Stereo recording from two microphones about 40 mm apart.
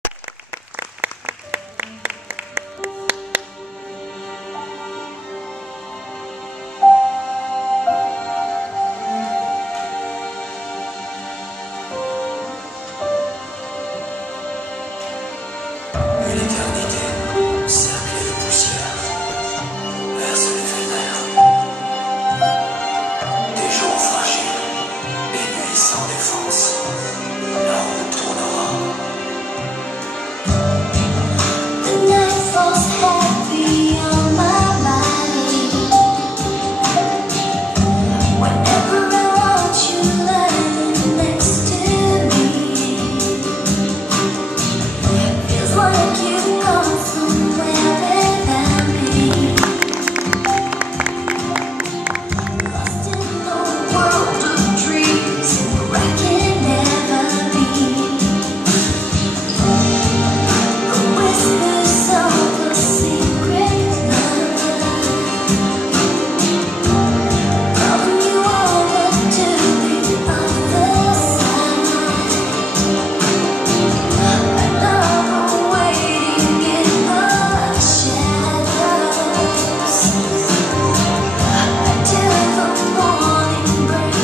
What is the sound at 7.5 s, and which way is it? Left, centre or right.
Music, left.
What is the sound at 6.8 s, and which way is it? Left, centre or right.
Music, centre.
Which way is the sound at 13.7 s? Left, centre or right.
Left.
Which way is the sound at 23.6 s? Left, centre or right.
Left.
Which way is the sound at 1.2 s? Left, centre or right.
Right.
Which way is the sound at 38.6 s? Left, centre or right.
Left.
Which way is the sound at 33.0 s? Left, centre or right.
Left.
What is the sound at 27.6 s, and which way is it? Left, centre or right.
Music, left.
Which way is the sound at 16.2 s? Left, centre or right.
Left.